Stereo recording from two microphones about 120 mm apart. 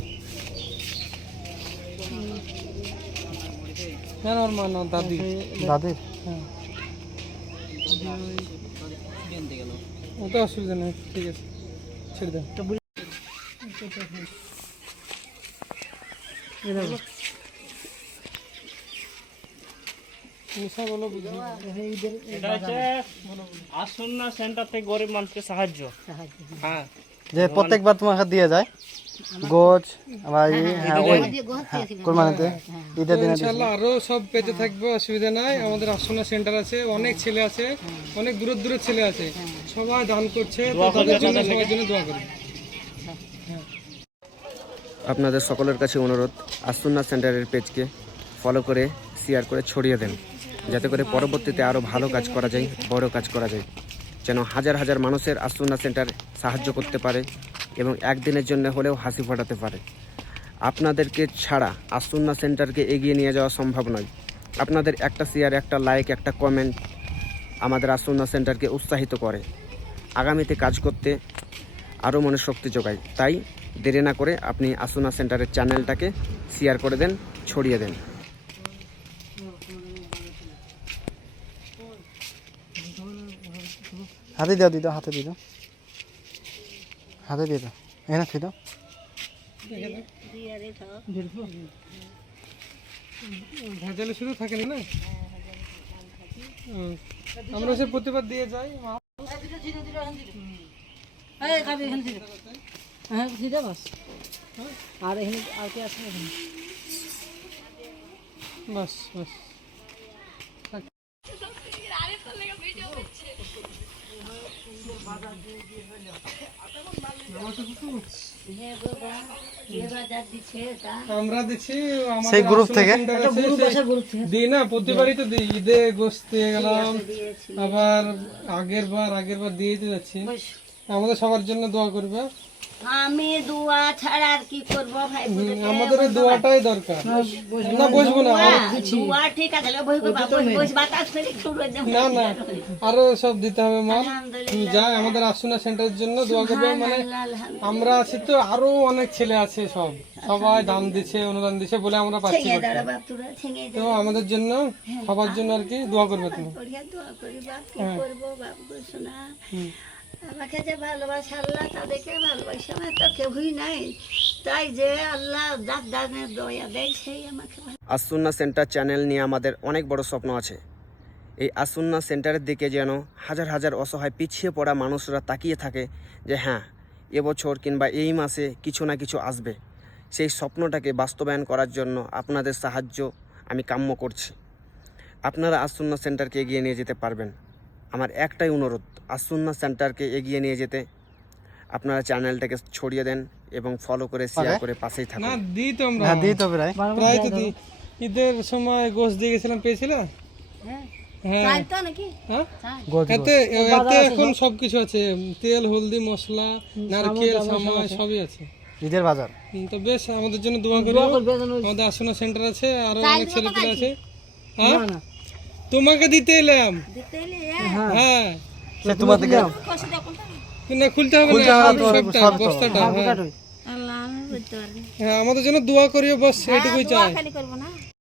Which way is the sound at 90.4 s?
15° left (ahead or behind).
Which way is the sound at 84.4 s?
20° left (ahead or behind).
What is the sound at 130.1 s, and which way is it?
Speech, 50° right (ahead or behind).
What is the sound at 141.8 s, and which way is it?
Speech, 40° right (ahead or behind).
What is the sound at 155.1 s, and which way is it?
Speech, 45° right (ahead or behind).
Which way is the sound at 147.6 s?
40° right (ahead or behind).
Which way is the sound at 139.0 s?
Centre (ahead or behind).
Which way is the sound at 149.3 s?
60° right (ahead or behind).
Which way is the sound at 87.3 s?
10° left (ahead or behind).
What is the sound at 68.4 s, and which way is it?
Speech, 10° right (ahead or behind).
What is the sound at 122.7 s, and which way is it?
A man's voice, 25° left (ahead or behind).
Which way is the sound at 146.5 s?
15° left (ahead or behind).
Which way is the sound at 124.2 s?
30° right (ahead or behind).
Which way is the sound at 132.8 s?
15° left (ahead or behind).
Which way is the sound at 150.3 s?
45° right (ahead or behind).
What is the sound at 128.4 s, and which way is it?
Speech, 30° right (ahead or behind).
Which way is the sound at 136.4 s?
45° right (ahead or behind).